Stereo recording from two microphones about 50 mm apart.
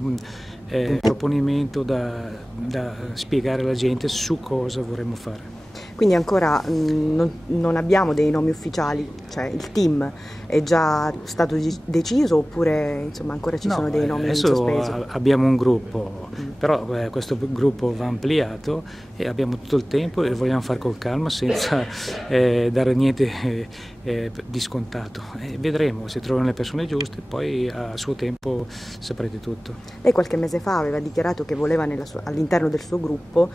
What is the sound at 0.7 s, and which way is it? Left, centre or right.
Speech, centre.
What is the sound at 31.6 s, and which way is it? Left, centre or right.
Speech, left.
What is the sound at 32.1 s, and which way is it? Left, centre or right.
Speech, centre.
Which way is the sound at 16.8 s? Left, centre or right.
Centre.